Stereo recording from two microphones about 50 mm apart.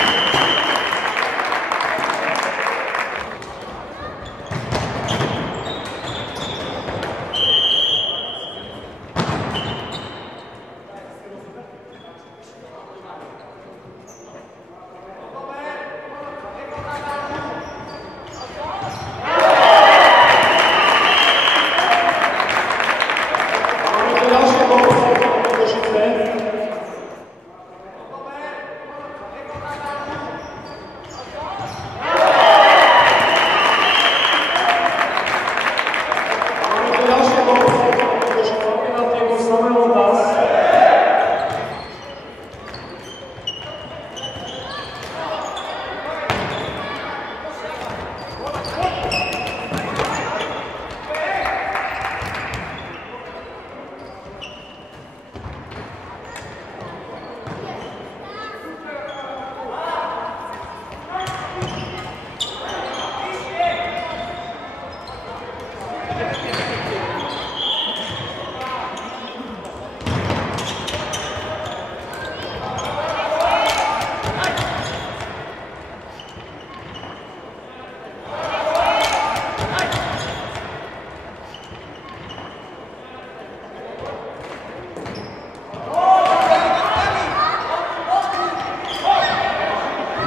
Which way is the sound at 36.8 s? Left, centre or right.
Right.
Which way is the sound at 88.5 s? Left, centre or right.
Centre.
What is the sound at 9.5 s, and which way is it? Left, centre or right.
Basketball bounce, centre.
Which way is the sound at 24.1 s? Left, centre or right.
Right.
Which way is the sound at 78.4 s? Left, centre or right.
Right.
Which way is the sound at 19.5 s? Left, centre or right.
Right.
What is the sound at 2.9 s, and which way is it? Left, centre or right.
Applause, right.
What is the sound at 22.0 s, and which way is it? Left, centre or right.
Applause, right.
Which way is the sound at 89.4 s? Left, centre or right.
Centre.